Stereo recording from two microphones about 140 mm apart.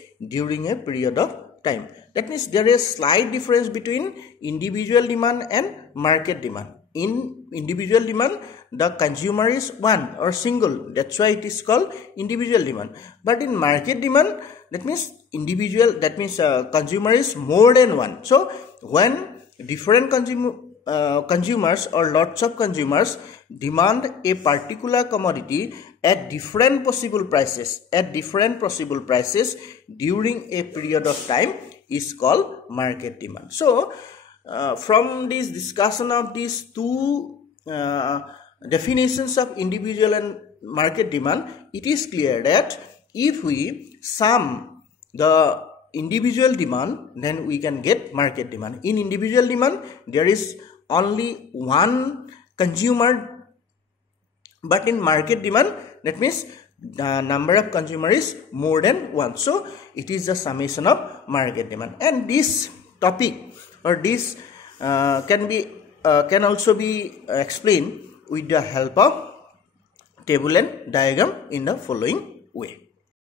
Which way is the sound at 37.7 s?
30° left (ahead or behind).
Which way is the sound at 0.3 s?
25° left (ahead or behind).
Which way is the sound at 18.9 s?
25° left (ahead or behind).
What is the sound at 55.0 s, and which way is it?
Speech, 25° left (ahead or behind).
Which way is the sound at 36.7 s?
25° left (ahead or behind).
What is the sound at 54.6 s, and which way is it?
Speech, 20° left (ahead or behind).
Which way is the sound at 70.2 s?
20° left (ahead or behind).